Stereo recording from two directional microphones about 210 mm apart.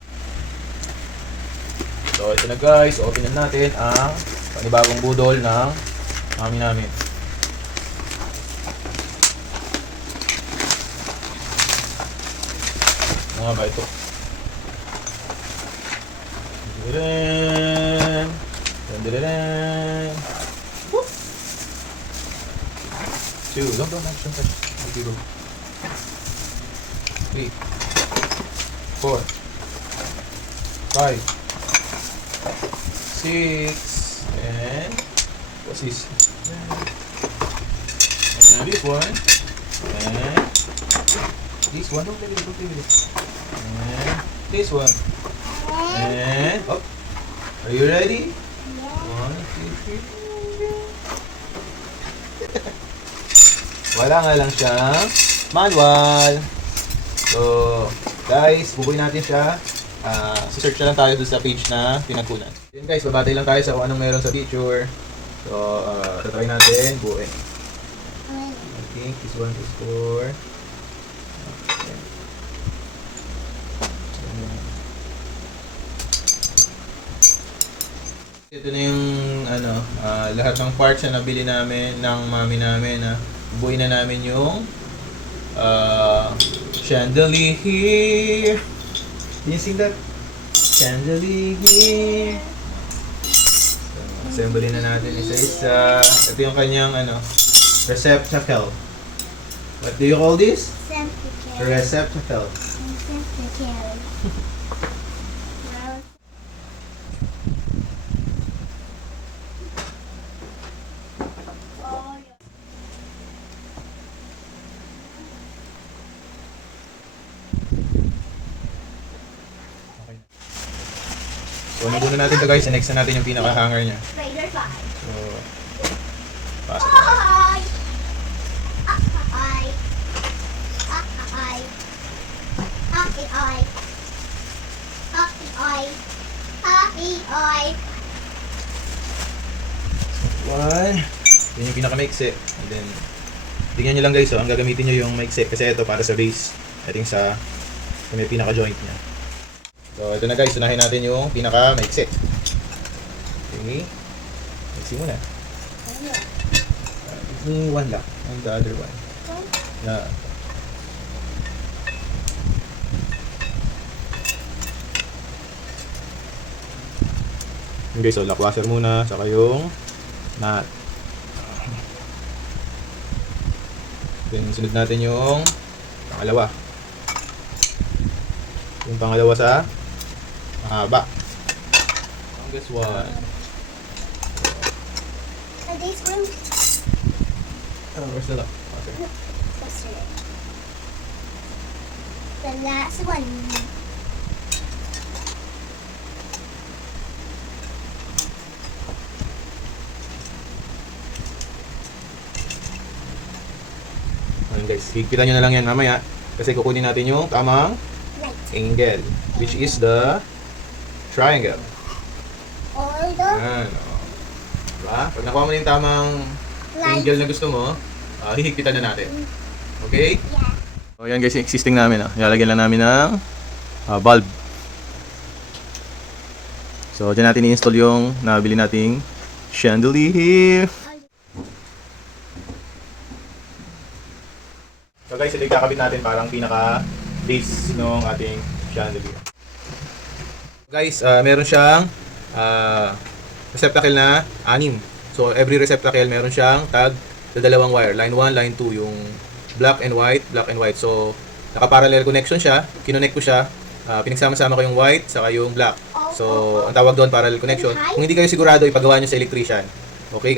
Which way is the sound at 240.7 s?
60° right (ahead or behind).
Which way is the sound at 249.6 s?
55° right (ahead or behind).